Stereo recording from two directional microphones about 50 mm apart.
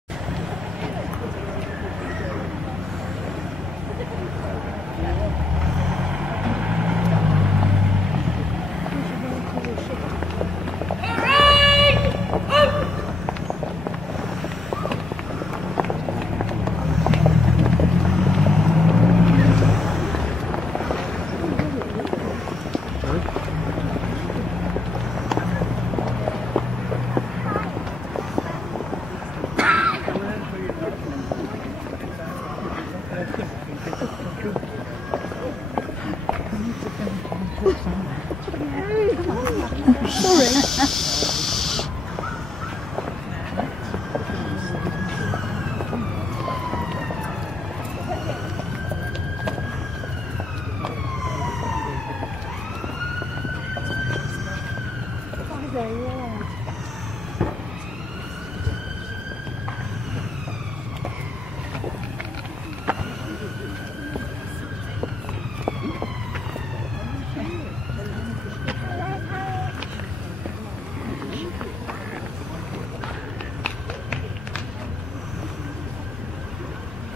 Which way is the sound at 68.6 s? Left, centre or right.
Right.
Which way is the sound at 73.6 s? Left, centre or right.
Left.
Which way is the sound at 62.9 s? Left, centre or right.
Right.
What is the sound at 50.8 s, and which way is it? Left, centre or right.
Emergency vehicle, centre.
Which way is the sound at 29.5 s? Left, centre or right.
Right.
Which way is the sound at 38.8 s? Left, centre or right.
Right.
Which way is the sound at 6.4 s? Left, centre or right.
Right.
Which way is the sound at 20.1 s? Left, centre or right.
Centre.